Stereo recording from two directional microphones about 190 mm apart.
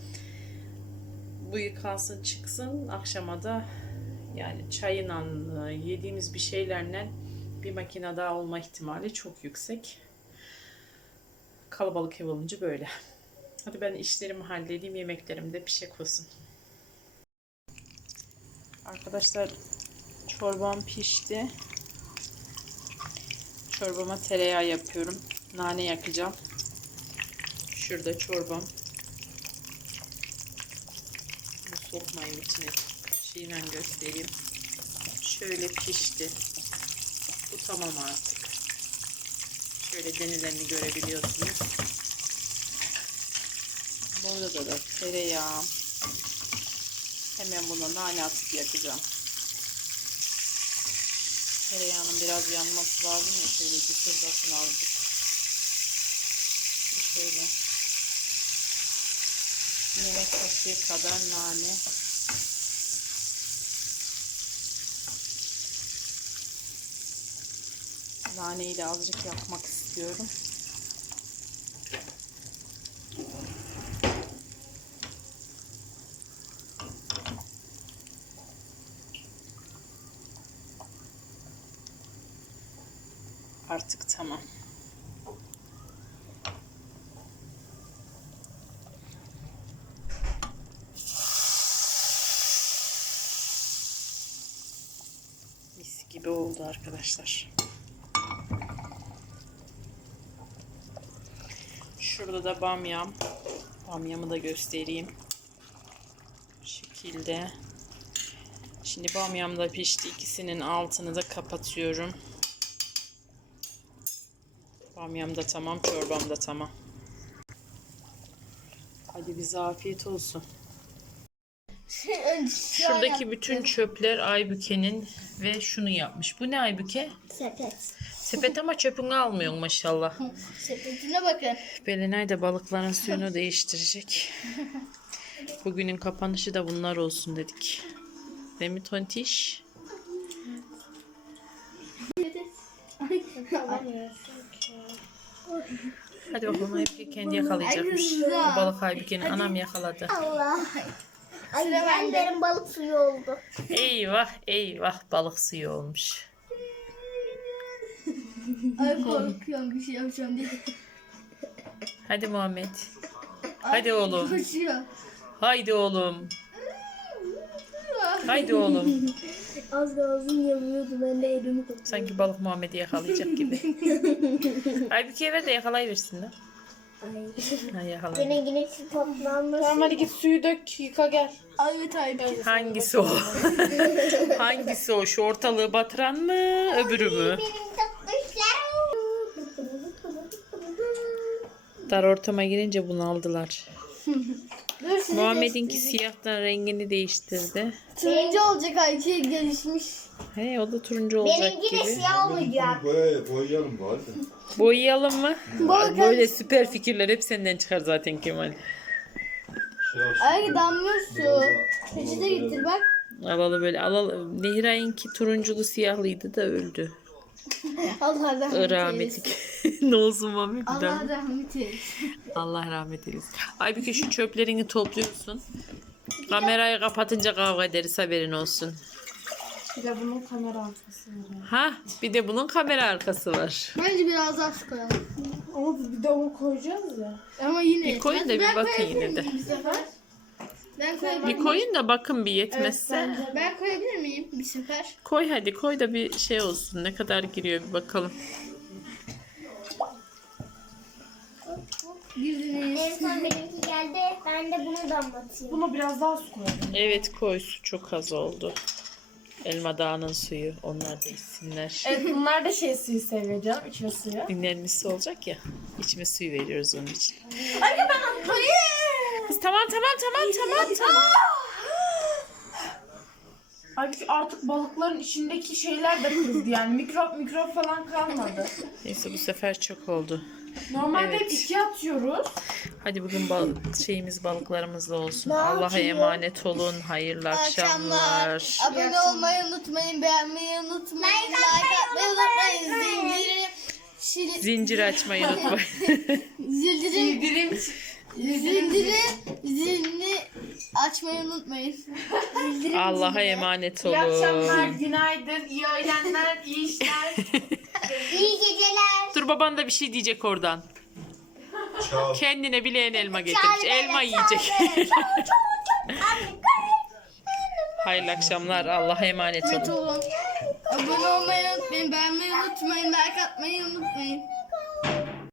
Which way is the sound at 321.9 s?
35° right (ahead or behind).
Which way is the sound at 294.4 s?
10° right (ahead or behind).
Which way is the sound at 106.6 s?
Centre (ahead or behind).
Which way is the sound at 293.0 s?
60° right (ahead or behind).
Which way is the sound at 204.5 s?
10° right (ahead or behind).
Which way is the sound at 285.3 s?
20° left (ahead or behind).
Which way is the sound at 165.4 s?
10° right (ahead or behind).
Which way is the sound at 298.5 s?
25° right (ahead or behind).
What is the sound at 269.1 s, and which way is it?
Speech, 5° right (ahead or behind).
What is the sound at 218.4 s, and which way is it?
Speech, 5° right (ahead or behind).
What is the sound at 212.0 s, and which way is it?
Speech, 15° right (ahead or behind).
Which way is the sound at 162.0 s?
10° right (ahead or behind).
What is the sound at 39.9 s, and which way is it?
Speech, centre (ahead or behind).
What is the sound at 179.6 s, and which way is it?
A woman's voice, 35° left (ahead or behind).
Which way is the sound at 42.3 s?
40° right (ahead or behind).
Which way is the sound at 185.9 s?
10° right (ahead or behind).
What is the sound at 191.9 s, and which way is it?
A child's voice, 5° right (ahead or behind).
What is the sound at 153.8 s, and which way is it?
A child's voice, 5° right (ahead or behind).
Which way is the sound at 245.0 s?
5° right (ahead or behind).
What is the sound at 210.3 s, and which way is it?
A child's voice, 30° right (ahead or behind).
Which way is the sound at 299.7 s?
50° right (ahead or behind).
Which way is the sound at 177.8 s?
10° right (ahead or behind).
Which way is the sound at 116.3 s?
Centre (ahead or behind).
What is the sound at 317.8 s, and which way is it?
A child's voice, 5° right (ahead or behind).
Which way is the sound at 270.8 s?
20° right (ahead or behind).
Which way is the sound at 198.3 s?
15° right (ahead or behind).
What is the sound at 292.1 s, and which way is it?
A child's voice, 35° right (ahead or behind).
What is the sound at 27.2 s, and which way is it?
Water, 5° left (ahead or behind).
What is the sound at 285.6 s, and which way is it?
Speech, 5° right (ahead or behind).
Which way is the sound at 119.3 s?
5° left (ahead or behind).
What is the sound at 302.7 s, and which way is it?
A child's voice, 5° right (ahead or behind).